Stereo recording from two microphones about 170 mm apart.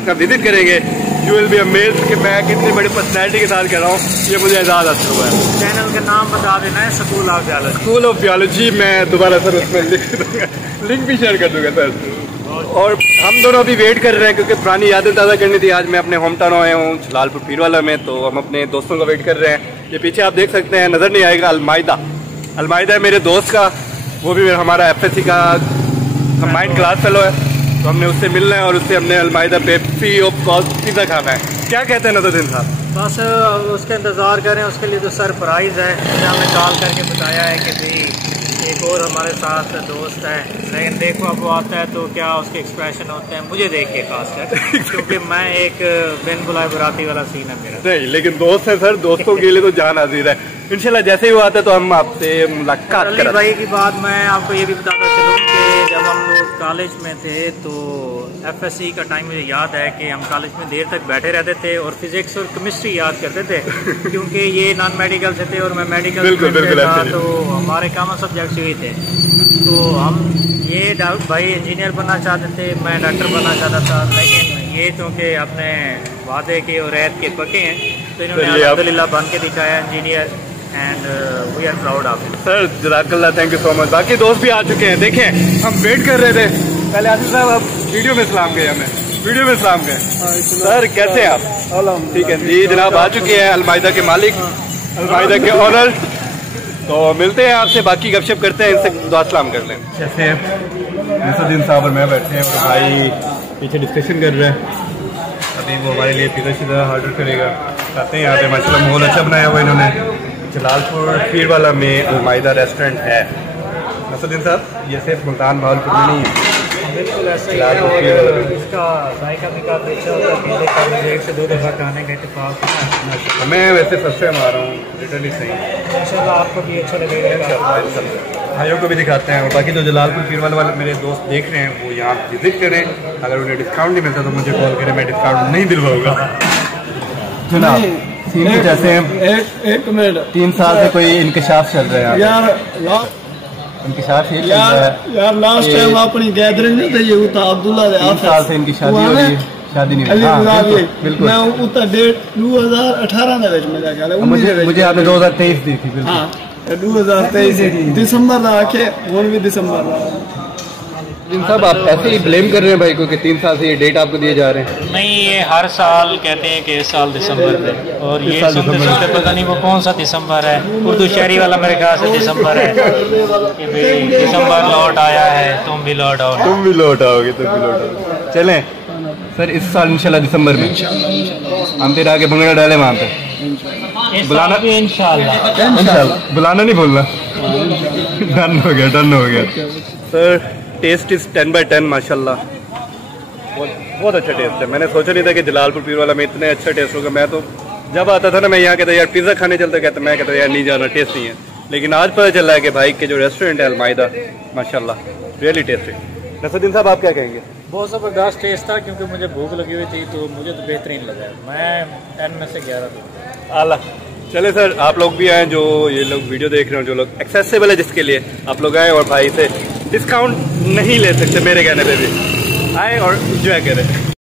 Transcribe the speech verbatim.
का विजिट करेंगे, you will be amazed कि मैं कितनी बड़ी पर्सनैलिटी के साथ कर रहा हूँ। ये मुझे एजाज हासिल हुआ है। चैनल का नाम बता देना है, school of biology. School of biology मैं दोबारा सर उसमें लिख दूँगा, लिंक भी शेयर कर दूँगा सर। और हम दोनों अभी वेट कर रहे हैं क्योंकि पुरानी यादें ताज़ा करनी थी। आज मैं अपने होम टाउन आया हूँ जलालपुर पीरवाला में, तो हम अपने दोस्तों का वेट कर रहे हैं। ये पीछे आप देख सकते हैं, नज़र नहीं आएगा, अलमाइदा अलमाइदा है मेरे दोस्त का, वो भी हमारा एफ एस सी का कंबाइंड क्लास फेलो है, तो हमने उससे मिलना है और उससे हमने अलमाइदा पे फ्री ऑफ कॉस्ट पिज़्ज़ा खाना है। क्या कहते हैं नज़रुद्दीन साहब? बस उसका इंतज़ार करें, उसके लिए तो सरप्राइज़ है। उसने हमें कॉल करके बताया है कि भाई एक और हमारे साथ दोस्त है, लेकिन देखो अब वो आता है तो क्या उसके एक्सप्रेशन होते हैं, मुझे देखिए खासकर क्योंकि मैं एक बिन बुलाए बराती वाला सीन है मेरा। नहीं, लेकिन दोस्त है सर, दोस्तों के लिए तो जान हाजिर है। इंशाल्लाह जैसे ही वो आता है तो हम आपसे मुलाकात करेंगे। अली भाई की बात मैं आपको ये भी बताता चलूँ कि जब हम लोग कॉलेज में थे तो एफ एस सी का टाइम मुझे याद है कि हम कॉलेज में देर तक बैठे रहते थे और फिजिक्स और केमिस्ट्री याद करते थे क्योंकि ये नॉन मेडिकल से थे और मैं मेडिकल बिल्कुल, बिल्कुल था, तो हमारे कॉमन सब्जेक्ट्स हुए थे। तो हम ये भाई इंजीनियर बनना चाहते थे, मैं डॉक्टर बनना चाहता था, लेकिन ये चूँकि अपने वादे के और रैत के पके हैं तो इन्होंने अल्हम्दुलिल्लाह बन के दिखाया engineer, and we are proud of it. Sir जज़ाकल्लाह, थैंक यू सो मच। बाकी दोस्त भी आ चुके हैं, देखें हम वेट कर रहे थे। पहले आसिफ साहब आप वीडियो में सलाम गए, हमें वीडियो में सलाम गए। सर कैसे हैं आप? ठीक है जी जनाब, आ चुके हैं अलमाइदा के मालिक, अलमाइदा के ऑनर, तो मिलते हैं आपसे, बाकी गपशप करते हैं, इनसे दुआ सलाम कर लें। जैसे नसरुद्दीन साहब और मैं बैठे हैं और भाई पीछे डिस्कशन कर रहे हैं। अभी वो हमारे लिए पिज़्ज़ा शिज़्ज़ा ऑर्डर करेगा, खाते हैं यहाँ पे। माशाल्लाह माहौल अच्छा बनाया हुआ इन्होंने। जलालपुर पीरवाला में अलमाइदा रेस्टोरेंट है। नसरुद्दीन साहब ये सिर्फ मुल्तान भावलपुर में नहीं, बिल्कुल ऐसा ही है और इसका जायका भी काफ़ी अच्छा होता है। पिज़्ज़ा का मुझे एक से दो दफ़ा खाने का इत्तेफाक है। मैं वैसे फर्स्ट टाइम आ रहा हूँ, लिटरली सही। इंशाल्लाह आपको भी अच्छा लगेगा, भाइयों को भी दिखाते हैं। और बाकी जो जलालपुर पीरवाला वाले मेरे दोस्त देख रहे हैं वो यहाँ विजिट करें, अगर उन्हें डिस्काउंट नहीं मिलता तो मुझे कॉल करें, मैं डिस्काउंट नहीं दिलवाऊंगा। जनाब सीन जैसे एक, एक मिनट तीन साल से कोई इंकशाफ चल रहा है यार, इंकशाफ ये यार, यार लास्ट टाइम अपनी गैदरिंग नहीं थी, ये था अब्दुल्ला दे तीन साल से इनकी शादी हो रही है, शादी नहीं हुई। हाँ, बिल्कुल मैं उतना डेट दो हज़ार अठारह में वेच में जाके मुझे मुझे आपने दो हज़ार तेईस दी थी। बिल्कुल हाँ, दो हज़ार तेईस दिसंबर ला के वो भी दिसंबर ला। इन सब आप ऐसे ही ब्लेम कर रहे हैं भाई को कि तीन साल से ये डेट आपको दिए जा रहे हैं? नहीं, ये हर साल कहते हैं कि इस साल दिसंबर है और ये सुनते पता नहीं वो कौन सा दिसंबर है, उर्दू शहरी वाला मेरे ख्याल से दिसंबर है कि भाई दिसंबर लौट आया है, तुम भी लौट आओगे, तुम भी लौट आओगे, तुम भी लौट आओगे। चलें सर इस साल इंशाल्लाह दिसंबर में हम तेरा आगे भंगड़ा डाले वहाँ पे, बुलाना भी इंशाल्लाह, इंशाल्लाह बुलाना नहीं भूलना। डन हो गया, डन हो गया sir. Test is ten by ten माशाल्लाह, बहुत बहुत अच्छा टेस्ट है। मैंने सोचा नहीं था कि जलालपुर पीरवाला में इतने अच्छा टेस्ट होगा। मैं तो जब आता था ना मैं यहाँ कहता यार पिज़्ज़ा खाने चलते, कहता मैं कहता यार नहीं जाना, टेस्ट नहीं है। लेकिन आज पता चला है कि भाई के जो रेस्टोरेंट है अलमाइदा माशाल्लाह रियली टेस्टी। नसरुद्दीन साहब आप क्या कहेंगे? बहुत ज़बरदस्त टेस्ट था क्योंकि मुझे भूख लगी हुई थी तो मुझे तो बेहतरीन लगा, मैं टेन में से ग्यारह दूँ। आला चले सर, आप लोग भी आए जो ये लोग वीडियो देख रहे हो, जो लोग एक्सेसिबल है जिसके लिए आप लोग आए और भाई से डिस्काउंट नहीं ले सकते मेरे कहने पे भी आए और एंजॉय करें।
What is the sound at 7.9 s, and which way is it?
Speech, 5° left (ahead or behind).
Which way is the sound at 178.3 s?
10° right (ahead or behind).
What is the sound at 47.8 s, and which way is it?
Speech, 10° left (ahead or behind).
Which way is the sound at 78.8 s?
15° right (ahead or behind).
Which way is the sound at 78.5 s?
5° left (ahead or behind).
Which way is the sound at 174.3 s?
5° left (ahead or behind).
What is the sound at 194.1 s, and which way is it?
A man's voice, 10° left (ahead or behind).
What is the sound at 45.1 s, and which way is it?
Speech, 15° right (ahead or behind).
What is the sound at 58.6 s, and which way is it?
Speech, 15° right (ahead or behind).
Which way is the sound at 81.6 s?
15° right (ahead or behind).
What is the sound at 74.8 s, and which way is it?
Speech, 15° right (ahead or behind).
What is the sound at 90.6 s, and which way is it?
Speech, 5° left (ahead or behind).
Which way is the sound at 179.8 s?
5° right (ahead or behind).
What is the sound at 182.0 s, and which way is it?
A man's voice, 5° right (ahead or behind).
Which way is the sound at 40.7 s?
15° right (ahead or behind).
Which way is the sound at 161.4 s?
5° right (ahead or behind).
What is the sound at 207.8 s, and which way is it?
Speech, 20° right (ahead or behind).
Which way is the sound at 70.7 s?
15° right (ahead or behind).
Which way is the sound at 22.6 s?
5° left (ahead or behind).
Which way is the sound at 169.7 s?
5° left (ahead or behind).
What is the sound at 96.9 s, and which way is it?
Speech, centre (ahead or behind).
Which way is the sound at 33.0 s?
15° right (ahead or behind).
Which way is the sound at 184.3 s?
5° right (ahead or behind).